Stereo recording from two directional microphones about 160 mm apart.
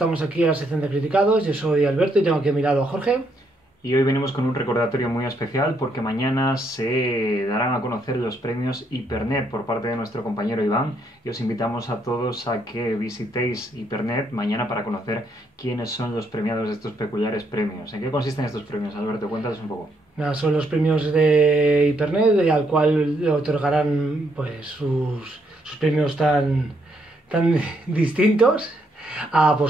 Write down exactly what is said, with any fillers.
Estamos aquí en la sección de criticados, yo soy Alberto y tengo aquí a mi lado a Jorge. Y hoy venimos con un recordatorio muy especial porque mañana se darán a conocer los premios Hipernet por parte de nuestro compañero Iván y os invitamos a todos a que visitéis Hipernet mañana para conocer quiénes son los premiados de estos peculiares premios. ¿En qué consisten estos premios, Alberto? Cuéntanos un poco. Nada, son los premios de Hipernet al cual le otorgarán pues sus, sus premios tan, tan distintos a pues,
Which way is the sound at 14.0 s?
20° left (ahead or behind).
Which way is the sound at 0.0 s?
10° right (ahead or behind).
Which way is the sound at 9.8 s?
25° left (ahead or behind).